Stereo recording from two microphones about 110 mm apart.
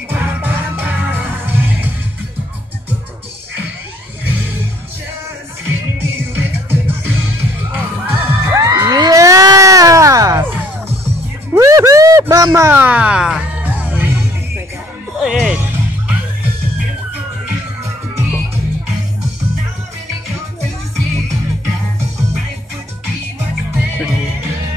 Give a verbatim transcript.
Yes! Woohoo, mama! Hey.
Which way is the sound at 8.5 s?
25° right (ahead or behind).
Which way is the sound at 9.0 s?
30° right (ahead or behind).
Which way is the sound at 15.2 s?
5° right (ahead or behind).